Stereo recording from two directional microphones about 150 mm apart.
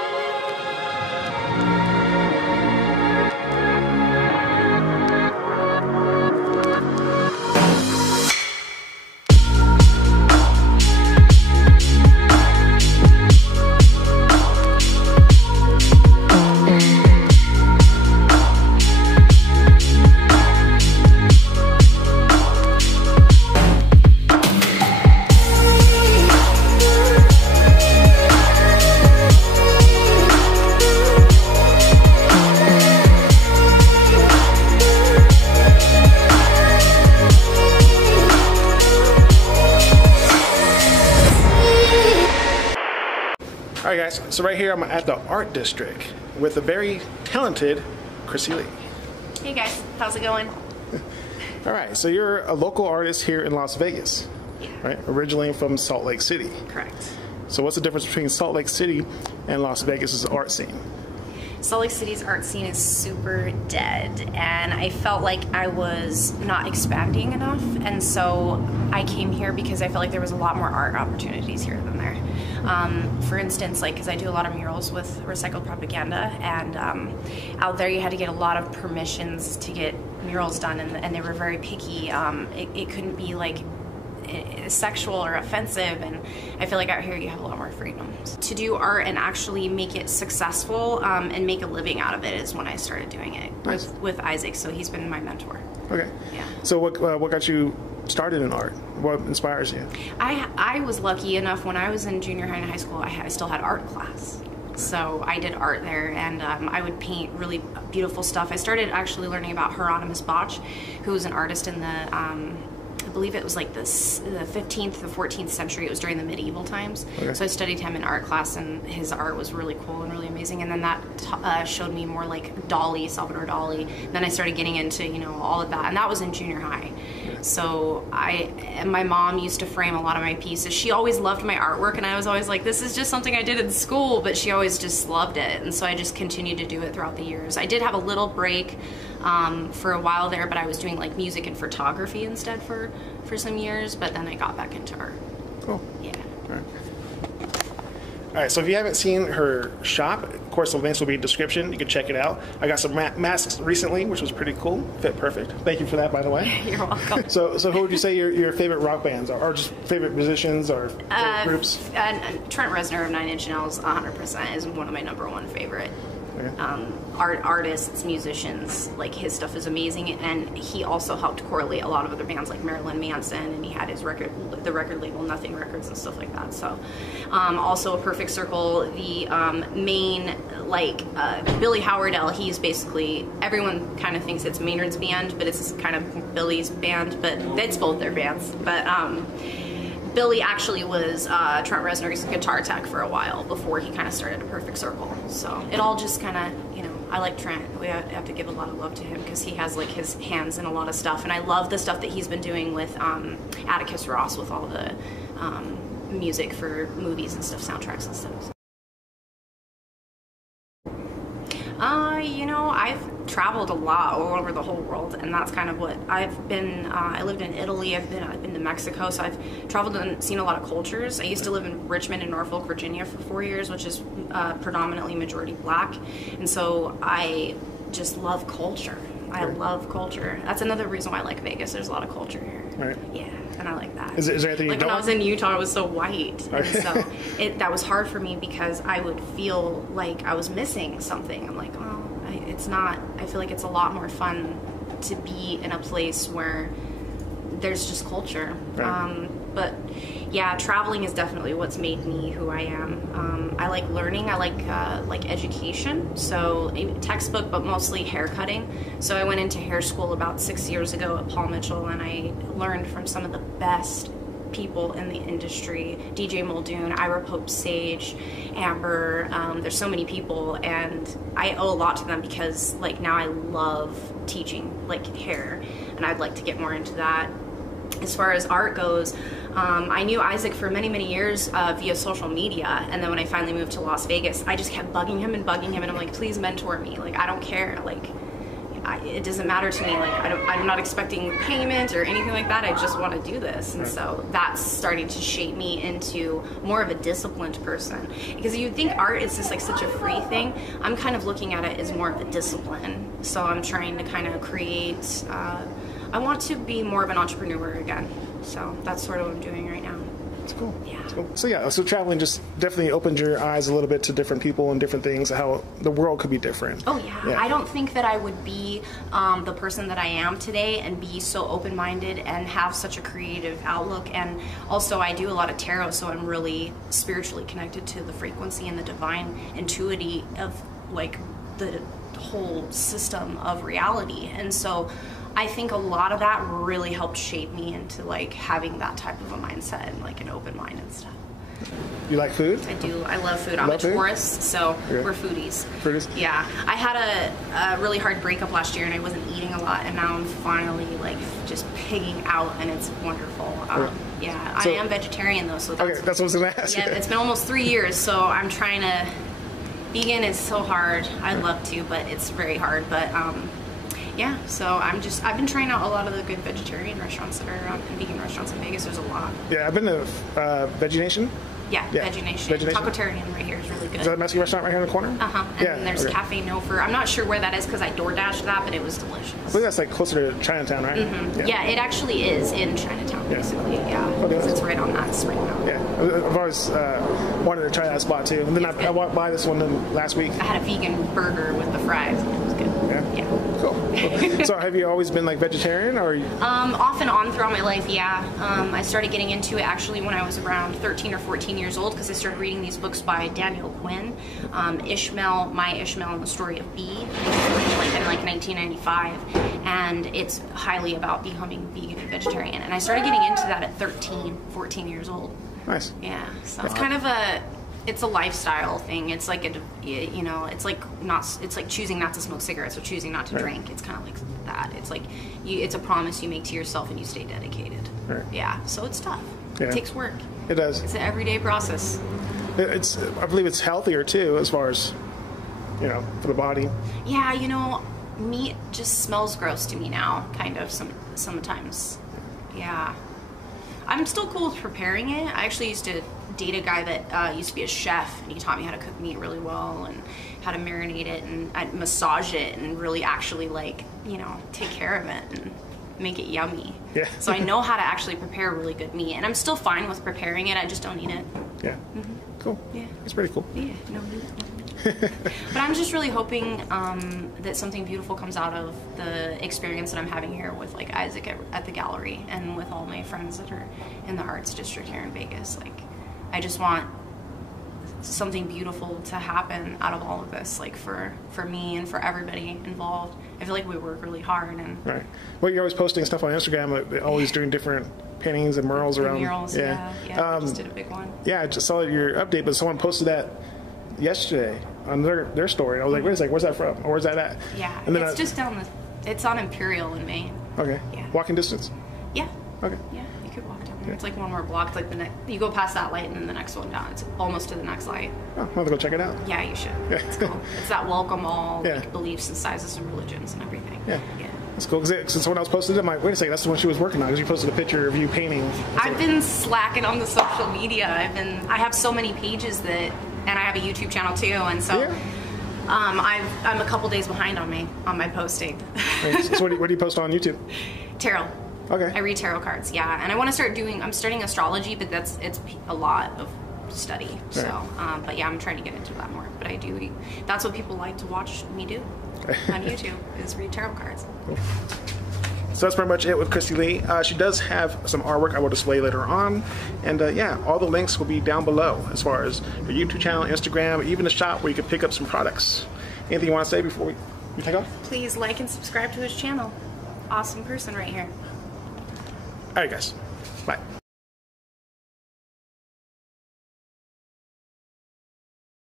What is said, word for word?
Alright guys, so right here I'm at the Art District with the very talented Chrissy Lee. Hey guys, how's it going? Alright, so you're a local artist here in Las Vegas, yeah. Right? Originally from Salt Lake City. Correct. So what's the difference between Salt Lake City and Las Vegas' art scene? Salt Lake City's art scene is super dead, and I felt like I was not expanding enough, and so I came here because I felt like there was a lot more art opportunities here than there. Um, for instance, like, because I do a lot of murals with Recycled Propaganda, and um, out there you had to get a lot of permissions to get murals done, and, and they were very picky. Um, it, it couldn't be like sexual or offensive, and I feel like out here you have a lot more freedoms to do art and actually make it successful um, and make a living out of it is when I started doing it. Nice. with, with Isaac, so he's been my mentor. Okay. Yeah. So what uh, what got you started in art? What inspires you? I I was lucky enough when I was in junior high and high school, I, I still had art class. So I did art there, and um, I would paint really beautiful stuff. I started actually learning about Hieronymus Bosch, who was an artist in the um, I believe it was like this, the fifteenth, the fourteenth century. It was during the medieval times. Okay. So I studied him in art class, and his art was really cool and really amazing. And then that uh, showed me more like Dali, Salvador Dali. Then I started getting into, you know, all of that, and that was in junior high. So I, and my mom used to frame a lot of my pieces. She always loved my artwork, and I was always like, this is just something I did in school, but she always just loved it. And so I just continued to do it throughout the years. I did have a little break um, for a while there, but I was doing like music and photography instead for, for some years, but then I got back into art. Cool. Yeah. All right. All right, so if you haven't seen her shop, of course the links will be in the description. You can check it out. I got some ma masks recently, which was pretty cool. Fit perfect. Thank you for that, by the way. You're welcome. so, so who would you say your, your favorite rock bands are, or just favorite musicians or favorite uh, groups? Uh, Trent Reznor of Nine Inch Nails, one hundred percent, is one of my number one favorite. Okay. Um, art artists, musicians, like his stuff is amazing, and he also helped correlate a lot of other bands like Marilyn Manson, and he had his record, the record label Nothing Records and stuff like that. So, um, also a Perfect Circle, the um, main, like uh, Billy Howardell, he's basically, everyone kind of thinks it's Maynard's band, but it's kind of Billy's band, but it's both their bands. But um, Billy actually was uh, Trent Reznor's guitar tech for a while before he kind of started a Perfect Circle. So it all just kind of, you know, I like Trent. We have to give a lot of love to him because he has like his hands in a lot of stuff, and I love the stuff that he's been doing with um, Atticus Ross with all the um, music for movies and stuff, soundtracks and stuff. Uh, you know, I've traveled a lot all over the whole world, and that's kind of what I've been. Uh, I lived in Italy. I've been. I've been to Mexico. So I've traveled and seen a lot of cultures. I used to live in Richmond and Norfolk, Virginia, for four years, which is uh, predominantly majority black, and so I just love culture. I love culture. That's another reason why I like Vegas. There's a lot of culture here. Right. Yeah, and I like that. Is, is there anything you like don't? When I was in Utah, I was so white, and so it, that was hard for me because I would feel like I was missing something. I'm like, oh, I, it's not. I feel like it's a lot more fun to be in a place where there's just culture. Right. Um, but yeah, traveling is definitely what's made me who I am. Um, I like learning. I like uh, like education. So textbook, but mostly hair cutting. So I went into hair school about six years ago at Paul Mitchell, and I learned from some of the best people in the industry. D J Muldoon, Ira Pope Sage, Amber. Um, there's so many people, and I owe a lot to them because like now I love teaching like hair, and I'd like to get more into that. As far as art goes, um, I knew Isaac for many, many years uh, via social media, and then when I finally moved to Las Vegas, I just kept bugging him and bugging him, and I'm like, please mentor me. Like, I don't care. Like, I, it doesn't matter to me. Like I don't, I'm not expecting payment or anything like that. I just want to do this, and right. so that's starting to shape me into more of a disciplined person. Because you think art is just like such a free thing. I'm kind of looking at it as more of a discipline. So I'm trying to kind of create. Uh, I want to be more of an entrepreneur again. So that's sort of what I'm doing right now. It's cool. Yeah. It's cool. So yeah, so traveling just definitely opened your eyes a little bit to different people and different things, how the world could be different. Oh yeah. yeah. I don't think that I would be um, the person that I am today and be so open-minded and have such a creative outlook. And also I do a lot of tarot, so I'm really spiritually connected to the frequency and the divine intuity of like the whole system of reality. And so I think a lot of that really helped shape me into like having that type of a mindset and like an open mind and stuff. You like food? I do. I love food. I'm love a tourist, so okay. we're foodies. Foodies? Yeah. I had a, a really hard breakup last year and I wasn't eating a lot, and now I'm finally like just pigging out, and it's wonderful. Um, okay. Yeah. So, I am vegetarian though, so that's, okay, that's what I was going to ask. Yeah, it's been almost three years, so I'm trying to. Vegan is so hard. I'd love to, but it's very hard. But um, yeah, so I'm just, I've been trying out a lot of the good vegetarian restaurants that are around, and vegan restaurants in Vegas. There's a lot. Yeah, I've been to uh, Veggie Nation. Yeah, yeah. Veggie Nation. Veggie Nation. Tacotarian right here is really good. Is that a Mexican restaurant right here in the corner? Uh-huh. And yeah, then there's okay. Cafe Nofer. I'm not sure where that is because I DoorDashed that, but it was delicious. I think that's like closer to Chinatown, right? Mm-hmm. yeah. yeah, it actually is in Chinatown, yeah. basically. Yeah, okay, because it's right on that spring mountain. Yeah, I've always uh, wanted to try that spot too. And then I, I walked by this one last week. I had a vegan burger with the fries, and it was good. Yeah? Yeah. Cool. cool. So have you always been like vegetarian, or? Um, off and on throughout my life, yeah. Um, I started getting into it actually when I was around thirteen or fourteen years old, because I started reading these books by Daniel Quinn, um, Ishmael, My Ishmael and the Story of Bee, like in like nineteen ninety-five, and it's highly about becoming vegan and vegetarian, and I started getting into that at thirteen, fourteen years old. Nice. Yeah, so it's kind of a, it's a lifestyle thing. It's like a, you know, it's like not, it's like choosing not to smoke cigarettes or choosing not to right. drink. It's kind of like that. It's like, you, it's a promise you make to yourself and you stay dedicated. Right. Yeah, so it's tough. Yeah. It takes work. It does. It's an everyday process. It's, I believe it's healthier too, as far as, you know, for the body. Yeah, you know, meat just smells gross to me now, kind of, some sometimes. Yeah. I'm still cool with preparing it. I actually used to date a guy that uh, used to be a chef, and he taught me how to cook meat really well and how to marinate it and I'd massage it and really actually, like, you know, take care of it and make it yummy. Yeah. So I know how to actually prepare really good meat, and I'm still fine with preparing it. I just don't eat it. Yeah. Mm-hmm. Cool. Yeah. It's pretty cool. Yeah. No, but I'm just really hoping um, that something beautiful comes out of the experience that I'm having here with like Isaac at, at the gallery and with all my friends that are in the arts district here in Vegas. Like, I just want something beautiful to happen out of all of this, like for for me and for everybody involved. I feel like we work really hard. And right. Well, you're always posting stuff on Instagram, like, always doing different paintings and murals around. Murals, yeah. Yeah, yeah um, I just did a big one. Yeah, I just saw your update, but someone posted that yesterday on their their story. And I was like, wait a second, where's that from? Or where's that at? Yeah, and then it's I, just down the, it's on Imperial in Maine. Okay. Yeah. Walking distance? Yeah. Okay. Yeah, you could walk down there. Yeah. It's like one more block. It's like the next, you go past that light and then the next one down. It's almost to the next light. Oh, I'll have to go check it out. Yeah, you should. Yeah. It's cool. It's that welcome all yeah. like, beliefs and sizes and religions and everything. Yeah. Yeah. That's cool, because since someone else posted it, I'm like, wait a second, that's the one she was working on, because you posted a picture of you painting. I've been slacking on the social media. I've been, I have so many pages that, and I have a YouTube channel too, and so yeah. um, I've, I'm a couple days behind on me, on my posting. Right. So what do, you, what do you post on YouTube? Tarot. Okay. I read tarot cards, yeah, and I want to start doing, I'm studying astrology, but that's, it's a lot of study, right. so, um, but yeah, I'm trying to get into that more, but I do, that's what people like to watch me do. On YouTube is read tarot cards. Cool. So that's pretty much it with Christy Lee. Uh, she does have some artwork I will display later on, and uh, yeah, all the links will be down below as far as her YouTube channel, Instagram, even the shop where you can pick up some products. Anything you want to say before we, we take off? Please like and subscribe to his channel. Awesome person right here. All right, guys. Bye.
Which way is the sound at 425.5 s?
Centre (ahead or behind).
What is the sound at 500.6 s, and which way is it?
A man's voice, 30° left (ahead or behind).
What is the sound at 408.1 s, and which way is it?
A woman's voice, centre (ahead or behind).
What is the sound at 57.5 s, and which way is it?
Speech, 30° left (ahead or behind).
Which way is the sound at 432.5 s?
25° left (ahead or behind).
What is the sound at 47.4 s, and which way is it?
A woman's voice, centre (ahead or behind).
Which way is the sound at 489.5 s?
30° left (ahead or behind).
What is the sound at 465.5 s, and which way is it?
A woman's voice, centre (ahead or behind).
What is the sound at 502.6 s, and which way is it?
A man's voice, 30° left (ahead or behind).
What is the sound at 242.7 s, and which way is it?
Speech, centre (ahead or behind).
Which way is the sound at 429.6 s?
25° left (ahead or behind).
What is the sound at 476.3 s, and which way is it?
A woman's voice, centre (ahead or behind).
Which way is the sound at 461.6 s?
25° left (ahead or behind).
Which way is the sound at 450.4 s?
Centre (ahead or behind).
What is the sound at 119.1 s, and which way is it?
Speech, centre (ahead or behind).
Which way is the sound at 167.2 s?
5° right (ahead or behind).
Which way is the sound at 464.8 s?
30° left (ahead or behind).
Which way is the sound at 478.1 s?
Centre (ahead or behind).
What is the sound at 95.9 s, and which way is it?
A man's voice, 25° left (ahead or behind).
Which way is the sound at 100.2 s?
Centre (ahead or behind).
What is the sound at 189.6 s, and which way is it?
Speech, centre (ahead or behind).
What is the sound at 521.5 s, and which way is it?
A woman's voice, centre (ahead or behind).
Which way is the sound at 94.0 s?
Centre (ahead or behind).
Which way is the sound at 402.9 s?
5° right (ahead or behind).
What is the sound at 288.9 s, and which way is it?
A woman's voice, centre (ahead or behind).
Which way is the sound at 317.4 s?
5° right (ahead or behind).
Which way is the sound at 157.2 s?
25° left (ahead or behind).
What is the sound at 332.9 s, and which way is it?
A woman's voice, centre (ahead or behind).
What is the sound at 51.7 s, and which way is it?
Speech, 30° left (ahead or behind).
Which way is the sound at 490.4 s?
Centre (ahead or behind).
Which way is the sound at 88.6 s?
Centre (ahead or behind).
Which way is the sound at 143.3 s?
Centre (ahead or behind).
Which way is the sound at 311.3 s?
25° left (ahead or behind).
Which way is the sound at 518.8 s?
Centre (ahead or behind).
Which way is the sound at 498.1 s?
Centre (ahead or behind).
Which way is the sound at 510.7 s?
Centre (ahead or behind).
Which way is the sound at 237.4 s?
Centre (ahead or behind).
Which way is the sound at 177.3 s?
Centre (ahead or behind).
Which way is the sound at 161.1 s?
Centre (ahead or behind).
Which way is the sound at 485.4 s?
30° left (ahead or behind).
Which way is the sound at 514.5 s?
30° left (ahead or behind).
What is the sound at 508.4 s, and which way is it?
A man's voice, 30° left (ahead or behind).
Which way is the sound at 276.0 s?
Centre (ahead or behind).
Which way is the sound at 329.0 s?
Centre (ahead or behind).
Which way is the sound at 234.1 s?
25° left (ahead or behind).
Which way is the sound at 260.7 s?
Centre (ahead or behind).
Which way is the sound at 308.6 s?
Centre (ahead or behind).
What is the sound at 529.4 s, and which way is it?
Speech, 25° left (ahead or behind).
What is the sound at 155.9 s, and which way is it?
Speech, 30° left (ahead or behind).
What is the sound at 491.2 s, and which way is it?
Speech, 30° left (ahead or behind).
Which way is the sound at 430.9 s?
Centre (ahead or behind).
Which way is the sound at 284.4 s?
Centre (ahead or behind).